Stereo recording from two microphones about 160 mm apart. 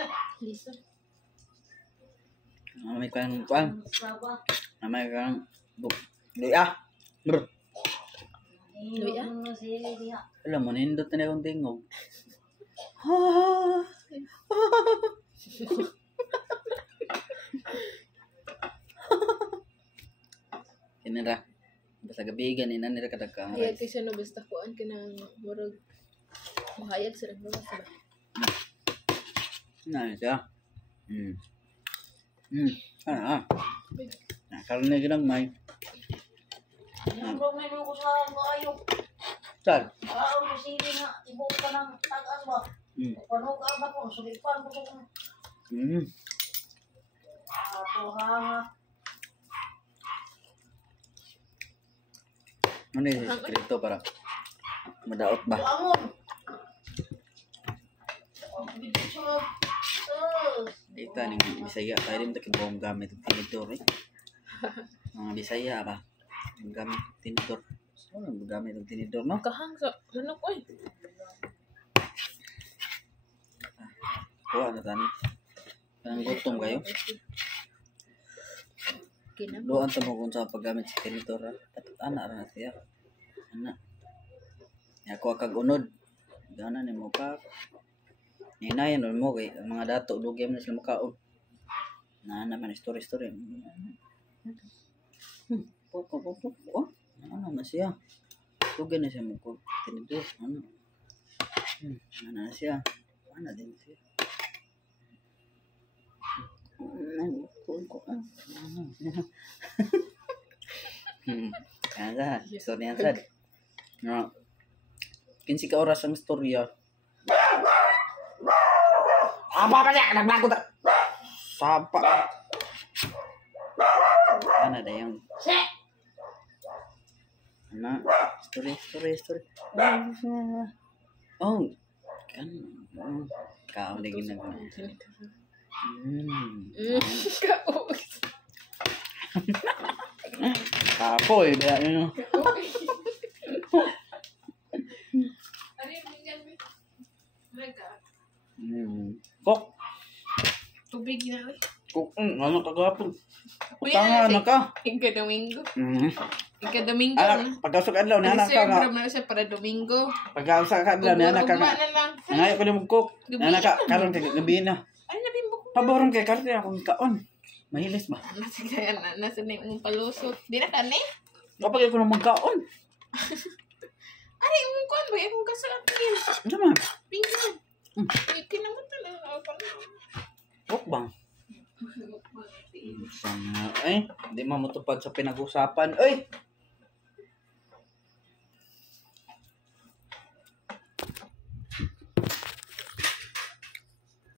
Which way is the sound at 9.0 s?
15° right (ahead or behind).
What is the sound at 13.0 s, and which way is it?
Speech, 5° right (ahead or behind).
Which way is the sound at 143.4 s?
15° right (ahead or behind).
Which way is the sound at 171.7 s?
5° right (ahead or behind).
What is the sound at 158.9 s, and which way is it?
A woman's voice, 65° right (ahead or behind).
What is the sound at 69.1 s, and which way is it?
Speech, 5° right (ahead or behind).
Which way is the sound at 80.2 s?
5° right (ahead or behind).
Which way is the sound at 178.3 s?
70° right (ahead or behind).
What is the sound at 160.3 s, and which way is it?
Speech, 5° right (ahead or behind).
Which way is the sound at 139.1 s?
5° right (ahead or behind).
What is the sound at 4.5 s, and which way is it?
Cutlery, 5° right (ahead or behind).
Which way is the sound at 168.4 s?
65° right (ahead or behind).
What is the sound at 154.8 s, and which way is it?
A woman's voice, 50° right (ahead or behind).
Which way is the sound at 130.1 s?
5° right (ahead or behind).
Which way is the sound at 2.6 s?
10° right (ahead or behind).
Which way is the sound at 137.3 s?
15° right (ahead or behind).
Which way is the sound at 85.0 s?
5° right (ahead or behind).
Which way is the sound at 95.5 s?
10° right (ahead or behind).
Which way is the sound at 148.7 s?
10° right (ahead or behind).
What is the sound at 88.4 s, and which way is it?
Speech, 5° right (ahead or behind).